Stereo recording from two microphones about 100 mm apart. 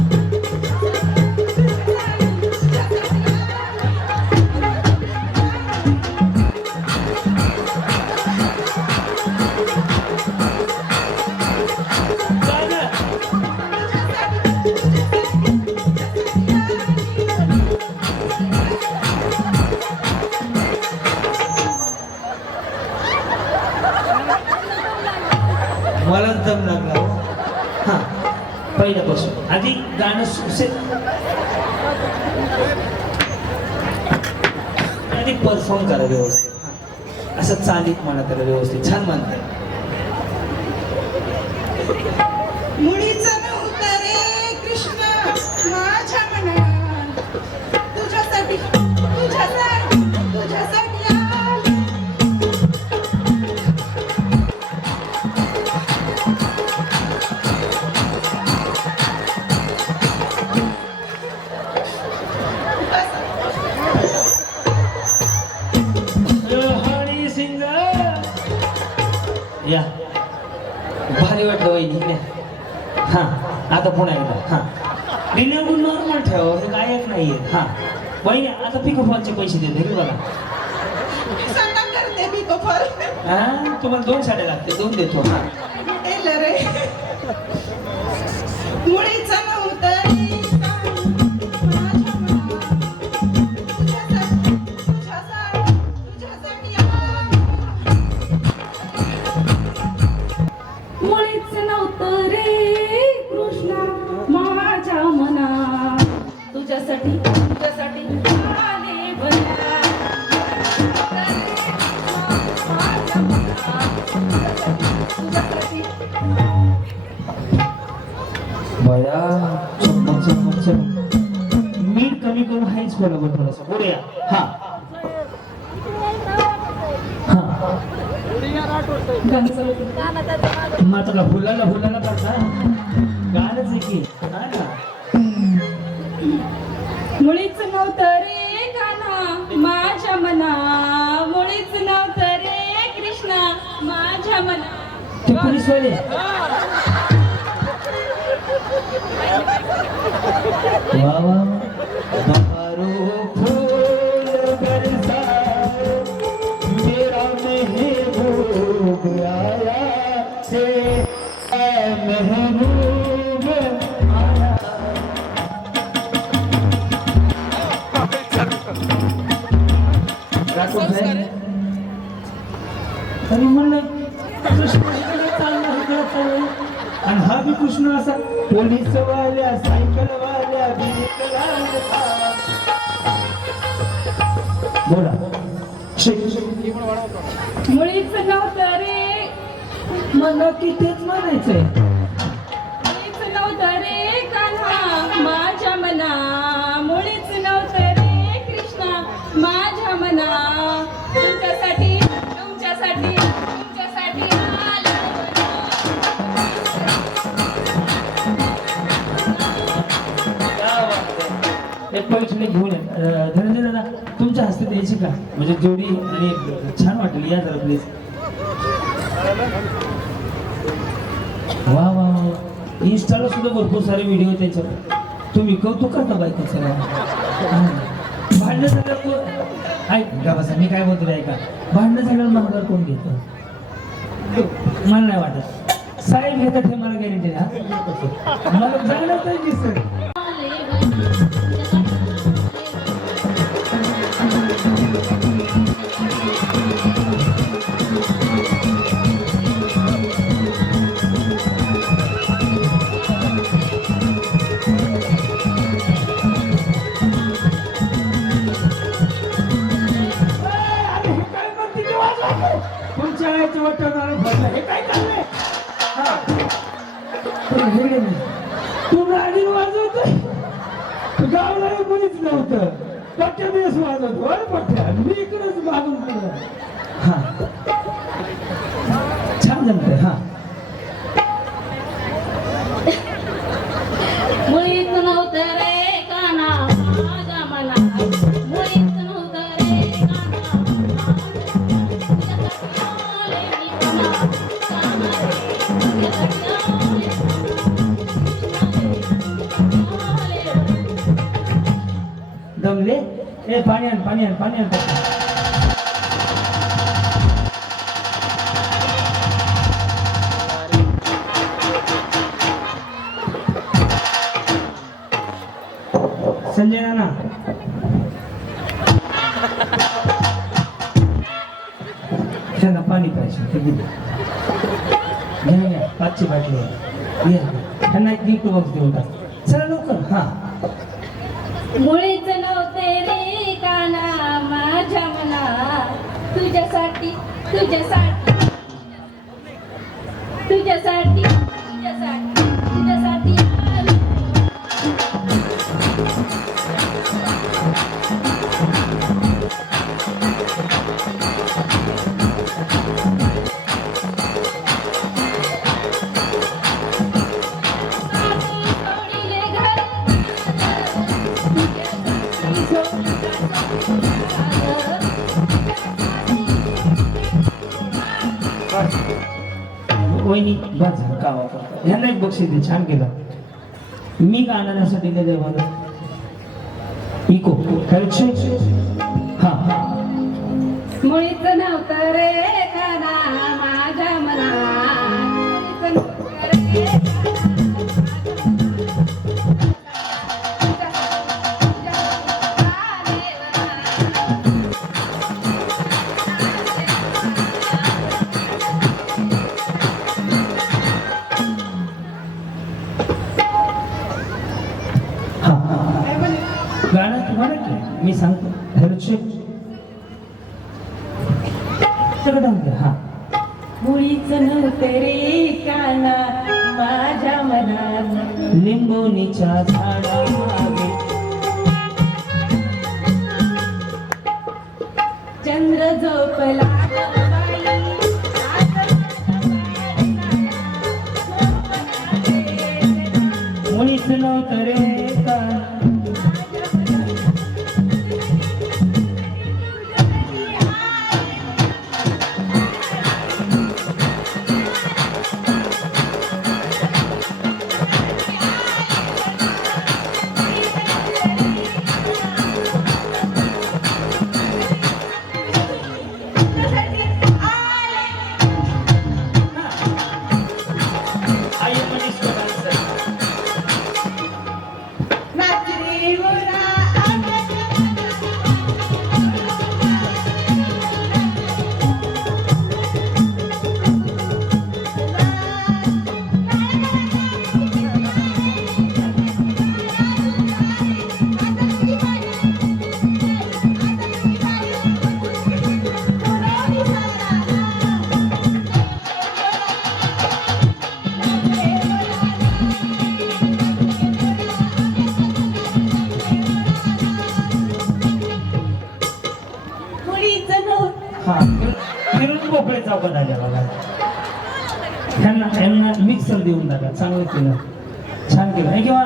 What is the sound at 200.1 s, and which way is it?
Music, 45° left (ahead or behind).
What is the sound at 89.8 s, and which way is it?
Music, 45° left (ahead or behind).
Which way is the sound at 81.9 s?
45° left (ahead or behind).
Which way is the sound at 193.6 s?
45° left (ahead or behind).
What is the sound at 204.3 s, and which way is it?
Music, 40° left (ahead or behind).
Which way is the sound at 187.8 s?
45° left (ahead or behind).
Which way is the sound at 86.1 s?
45° left (ahead or behind).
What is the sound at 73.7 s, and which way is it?
Speech, 45° left (ahead or behind).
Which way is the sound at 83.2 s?
45° left (ahead or behind).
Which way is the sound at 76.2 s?
40° left (ahead or behind).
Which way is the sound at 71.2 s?
45° left (ahead or behind).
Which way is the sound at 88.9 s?
45° left (ahead or behind).